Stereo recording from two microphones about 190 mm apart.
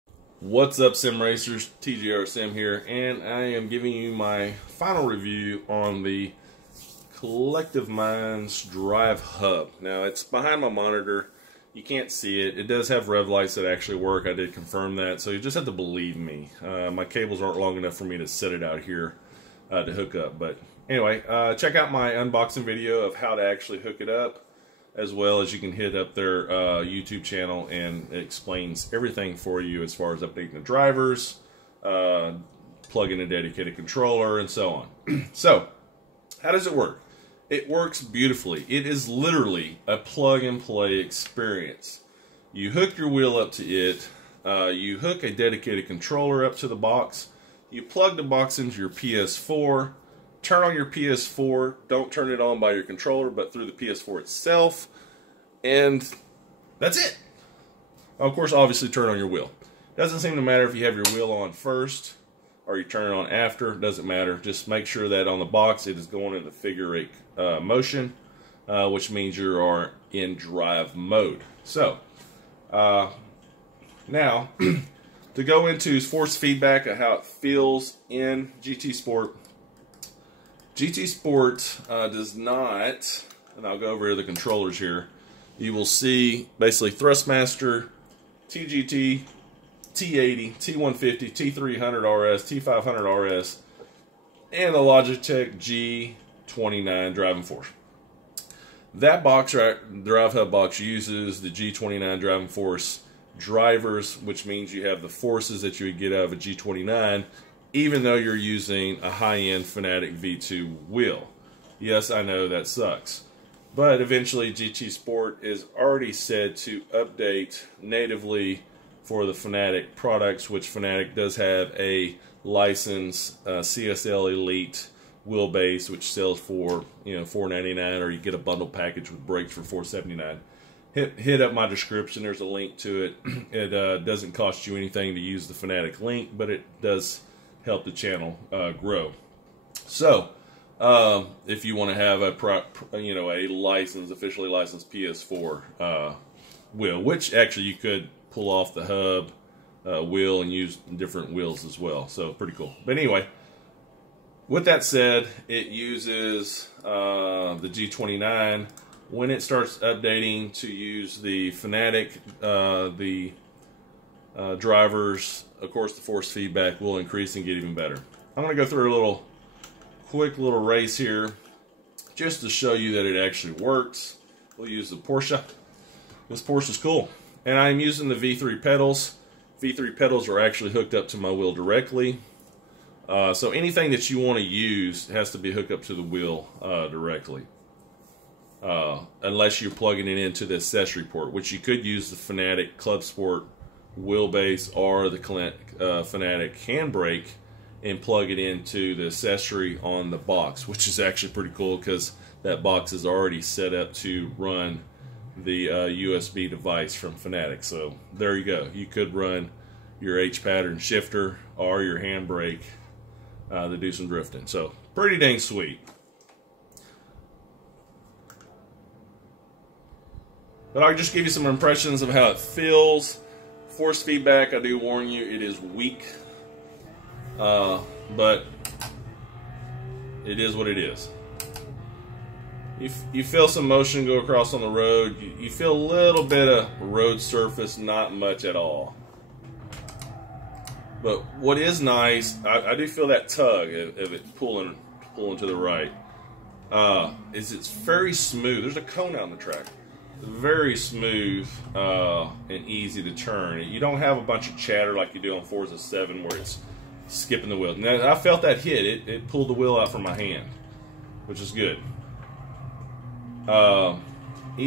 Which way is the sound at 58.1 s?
50° right (ahead or behind).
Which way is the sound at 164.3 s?
55° right (ahead or behind).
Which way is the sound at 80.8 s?
55° right (ahead or behind).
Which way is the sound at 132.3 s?
55° right (ahead or behind).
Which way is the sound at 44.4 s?
60° right (ahead or behind).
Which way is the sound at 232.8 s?
55° right (ahead or behind).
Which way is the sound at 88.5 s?
55° right (ahead or behind).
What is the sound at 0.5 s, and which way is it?
Speech, 50° right (ahead or behind).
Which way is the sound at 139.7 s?
55° right (ahead or behind).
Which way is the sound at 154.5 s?
55° right (ahead or behind).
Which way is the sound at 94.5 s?
55° right (ahead or behind).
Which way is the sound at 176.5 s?
50° right (ahead or behind).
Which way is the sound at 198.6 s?
55° right (ahead or behind).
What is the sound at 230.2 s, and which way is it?
Speech, 55° right (ahead or behind).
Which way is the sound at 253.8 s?
55° right (ahead or behind).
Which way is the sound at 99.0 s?
55° right (ahead or behind).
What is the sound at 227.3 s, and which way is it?
Speech, 60° right (ahead or behind).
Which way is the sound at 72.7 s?
55° right (ahead or behind).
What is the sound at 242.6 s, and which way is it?
Speech, 55° right (ahead or behind).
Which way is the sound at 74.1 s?
55° right (ahead or behind).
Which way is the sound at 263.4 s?
55° right (ahead or behind).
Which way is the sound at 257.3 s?
55° right (ahead or behind).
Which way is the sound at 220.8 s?
55° right (ahead or behind).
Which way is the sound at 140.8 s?
55° right (ahead or behind).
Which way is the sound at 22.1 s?
55° right (ahead or behind).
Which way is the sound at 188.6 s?
55° right (ahead or behind).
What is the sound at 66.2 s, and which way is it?
Speech, 55° right (ahead or behind).